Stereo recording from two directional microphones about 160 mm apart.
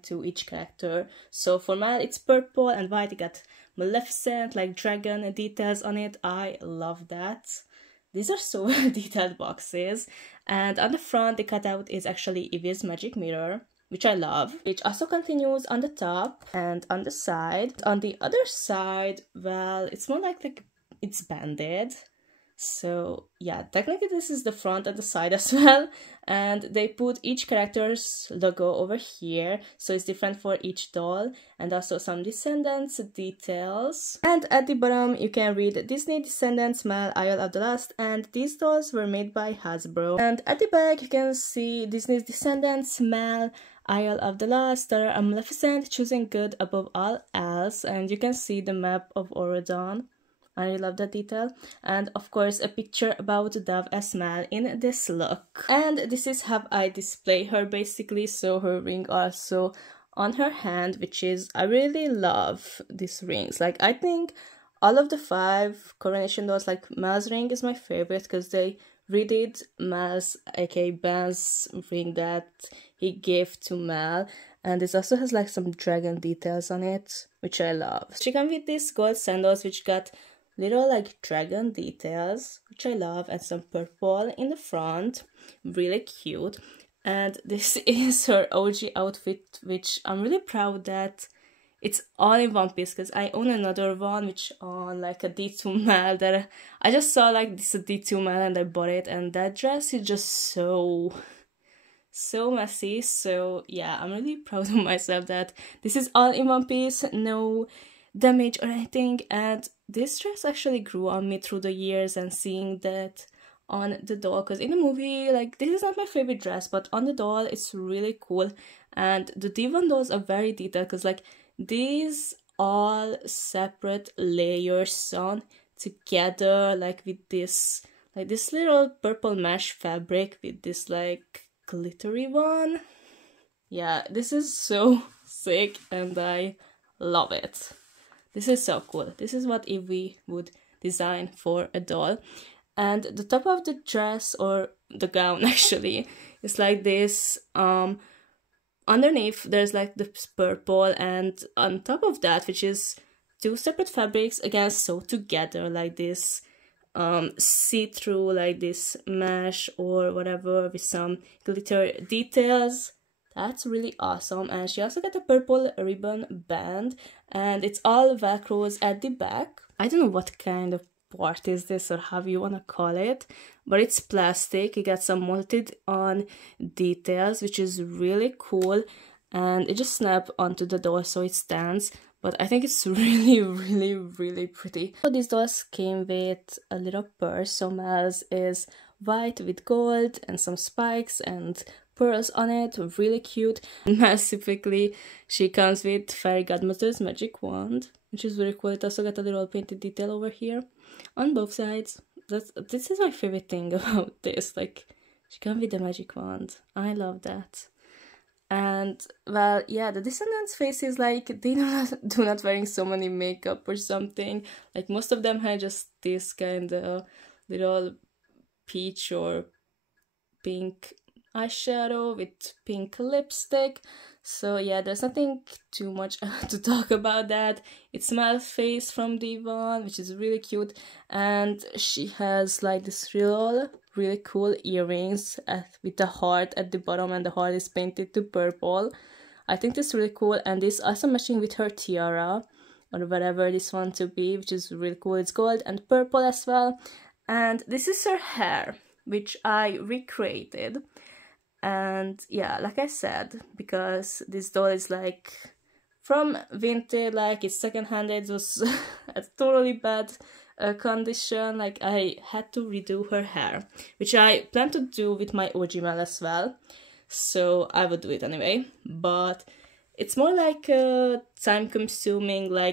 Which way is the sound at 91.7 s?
55° right (ahead or behind).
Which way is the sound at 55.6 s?
25° right (ahead or behind).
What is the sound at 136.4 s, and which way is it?
Speech, 35° right (ahead or behind).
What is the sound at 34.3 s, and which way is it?
Speech, 25° right (ahead or behind).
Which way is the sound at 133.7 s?
25° right (ahead or behind).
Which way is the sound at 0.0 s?
30° right (ahead or behind).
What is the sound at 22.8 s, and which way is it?
Speech, 35° right (ahead or behind).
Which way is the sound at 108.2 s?
50° right (ahead or behind).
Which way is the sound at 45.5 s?
40° right (ahead or behind).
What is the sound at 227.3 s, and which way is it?
Speech, 40° right (ahead or behind).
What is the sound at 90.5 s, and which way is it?
Speech, 45° right (ahead or behind).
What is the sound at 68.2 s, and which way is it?
Speech, 20° right (ahead or behind).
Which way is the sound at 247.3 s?
15° right (ahead or behind).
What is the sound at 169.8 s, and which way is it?
Speech, 55° right (ahead or behind).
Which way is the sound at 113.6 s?
45° right (ahead or behind).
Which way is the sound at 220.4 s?
45° right (ahead or behind).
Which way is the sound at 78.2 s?
45° right (ahead or behind).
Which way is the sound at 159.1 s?
55° right (ahead or behind).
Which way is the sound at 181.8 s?
45° right (ahead or behind).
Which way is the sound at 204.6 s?
35° right (ahead or behind).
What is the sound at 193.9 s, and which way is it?
Speech, 55° right (ahead or behind).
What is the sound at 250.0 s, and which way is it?
Speech, 15° right (ahead or behind).